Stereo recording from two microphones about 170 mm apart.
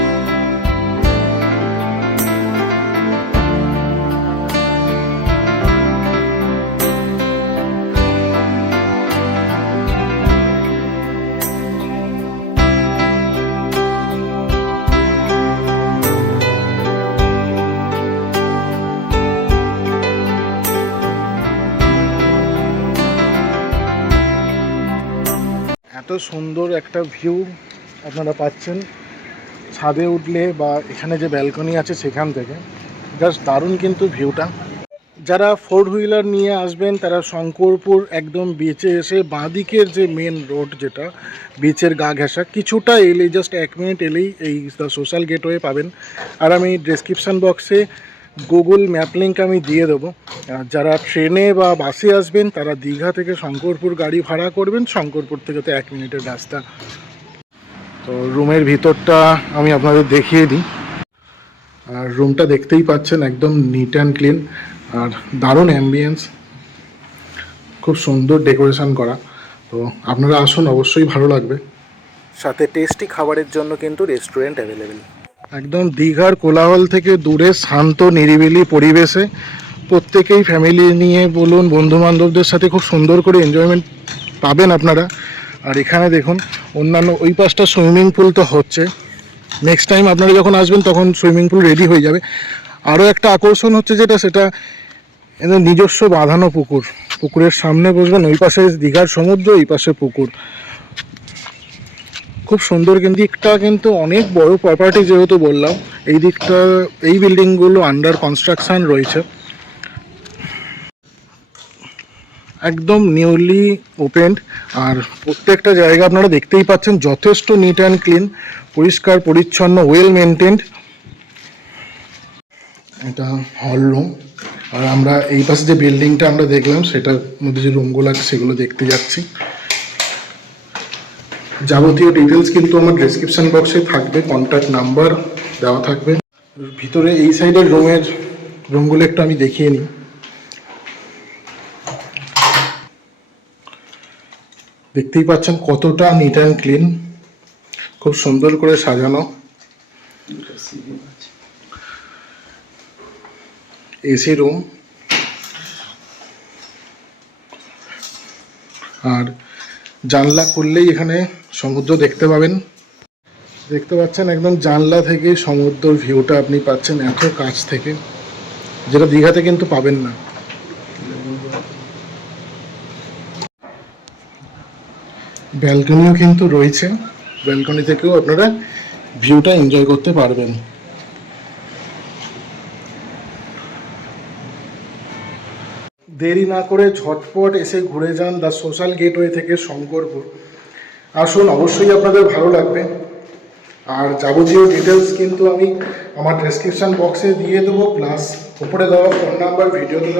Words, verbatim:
এত সুন্দর একটা ভিউ আপনারা পাচ্ছেন ছাদে উঠলে বা এখানে যে ব্যালকনি আছে সেখান থেকে, জাস্ট দারুণ কিন্তু ভিউটা। যারা ফোর হুইলার নিয়ে আসবেন তারা শঙ্করপুর একদম বিচে এসে বাঁদিকের যে মেন রোড যেটা বিচের গা ঘেঁষা কিছুটা এলেই, জাস্ট এক মিনিট এলেই এই দ্য সোশ্যাল গেটওয়ে পাবেন। আর আমি ডেসক্রিপশান বক্সে গুগল ম্যাপ লিঙ্ক আমি দিয়ে দেবো। যারা ট্রেনে বা বাসে আসবেন তারা দীঘা থেকে শঙ্করপুর গাড়ি ভাড়া করবেন, শঙ্করপুর থেকে তো এক মিনিটের রাস্তা। তো রুমের ভিতরটা আমি আপনাদের দেখিয়ে দিই। আর রুমটা দেখতেই পাচ্ছেন একদম নিট অ্যান্ড ক্লিন আর দারুণ অ্যাম্বিয়েন্স, খুব সুন্দর ডেকোরেশন করা। তো আপনারা আসুন, অবশ্যই ভালো লাগবে। সাথে টেস্টি খাবারের জন্য কিন্তু রেস্টুরেন্ট অ্যাভেলেবেল। একদম দীঘার কোলাহল থেকে দূরে শান্ত নিরিবিলি পরিবেশে প্রত্যেকেই ফ্যামিলি নিয়ে বলুন বন্ধুবান্ধবদের সাথে খুব সুন্দর করে এনজয়মেন্ট পাবেন আপনারা। আর এখানে দেখুন অন্যান্য ওই পাশটা সুইমিং পুল তো হচ্ছে, নেক্সট টাইম আপনারা যখন আসবেন তখন সুইমিং পুল রেডি হয়ে যাবে। আরও একটা আকর্ষণ হচ্ছে যেটা, সেটা নিজস্ব বাঁধানো পুকুর, পুকুরের সামনে বসবেন, ওই পাশে দীঘার সমুদ্র, এই পাশে পুকুর, খুব সুন্দর। কিন্তু দিকটা কিন্তু অনেক বড় প্রপার্টি, যেহেতু বললাম এই দিকটা এই বিল্ডিংগুলো আন্ডার কনস্ট্রাকশান রয়েছে। একদম নিউলি ওপেন্ড আর প্রত্যেকটা জায়গা আপনারা দেখতেই পাচ্ছেন যথেষ্ট নিট অ্যান্ড ক্লিন, পরিষ্কার পরিচ্ছন্ন, ওয়েল মেনটেন্ড। এটা হল রুম। আর আমরা এই পাশে যে বিল্ডিংটা আমরা দেখলাম সেটার মধ্যে যে রুমগুলো আছে সেগুলো দেখতে যাচ্ছি। যাবতীয় ডিটেলস কিন্তু আমার ডেসক্রিপশান বক্সে থাকবে, কন্ট্যাক্ট নাম্বার দেওয়া থাকবে। ভিতরে এই সাইডের রুমের রুমগুলো একটু আমি দেখিয়ে নিই। দেখতেই পাচ্ছেন কতটা নিট অ্যান্ড ক্লিন, খুব সুন্দর করে সাজানো। AC room. আর জানলা খুললেই এখানে সমুদ্র দেখতে পাবেন। দেখতে পাচ্ছেন একদম জানলা থেকে সমুদ্রের ভিউটা আপনি পাচ্ছেন এত কাছ থেকে, যেটা দীঘাতে কিন্তু পাবেন না। ব্যালকনিও কিন্তু রয়েছে, ব্যালকনি থেকেও আপনারা ভিউটা এনজয় করতে পারবেন। দেরি না করে ঝটপট এসে ঘুরে যান দ্য সোশ্যাল গেটওয়ে থেকে শঙ্করপুর। আসুন, অবশ্যই আপনাদের ভালো লাগবে। আর যাবতীয় ডিটেলস কিন্তু আমি আমার ডেসক্রিপশান বক্সে দিয়ে দেবো, প্লাস উপরে দেওয়া ফোন নাম্বার ভিডিওতে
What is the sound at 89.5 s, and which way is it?
Speech, 30° right (ahead or behind).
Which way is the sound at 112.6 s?
5° right (ahead or behind).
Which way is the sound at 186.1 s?
10° right (ahead or behind).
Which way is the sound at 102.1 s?
10° right (ahead or behind).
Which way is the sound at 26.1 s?
5° right (ahead or behind).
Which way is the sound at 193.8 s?
15° right (ahead or behind).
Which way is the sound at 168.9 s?
5° right (ahead or behind).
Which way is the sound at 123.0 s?
25° right (ahead or behind).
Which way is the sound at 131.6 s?
15° right (ahead or behind).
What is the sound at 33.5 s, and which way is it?
Speech, 10° right (ahead or behind).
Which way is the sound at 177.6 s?
5° right (ahead or behind).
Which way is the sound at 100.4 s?
10° right (ahead or behind).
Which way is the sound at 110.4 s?
15° right (ahead or behind).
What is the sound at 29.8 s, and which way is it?
Speech, 10° left (ahead or behind).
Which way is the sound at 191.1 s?
15° right (ahead or behind).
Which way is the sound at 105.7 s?
20° right (ahead or behind).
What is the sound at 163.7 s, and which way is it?
Speech, 15° right (ahead or behind).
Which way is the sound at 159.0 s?
10° right (ahead or behind).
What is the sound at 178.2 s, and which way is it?
A man's voice, 15° right (ahead or behind).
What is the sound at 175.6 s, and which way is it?
Speech, 25° right (ahead or behind).